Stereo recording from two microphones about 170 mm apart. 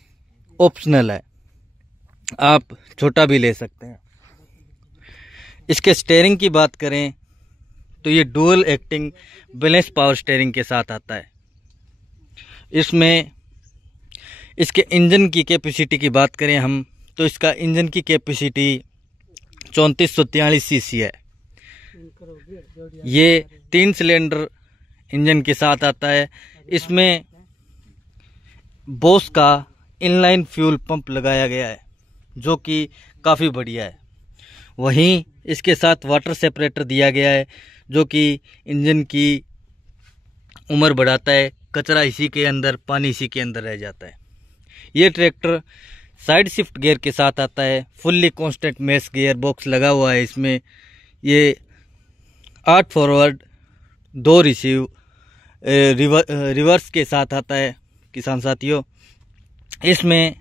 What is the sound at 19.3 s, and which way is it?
Chewing, 5° left (ahead or behind).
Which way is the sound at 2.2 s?
Centre (ahead or behind).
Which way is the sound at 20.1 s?
15° right (ahead or behind).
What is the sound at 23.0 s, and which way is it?
Speech, 5° right (ahead or behind).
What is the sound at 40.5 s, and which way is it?
Speech, 5° right (ahead or behind).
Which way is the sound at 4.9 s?
Centre (ahead or behind).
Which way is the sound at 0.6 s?
5° right (ahead or behind).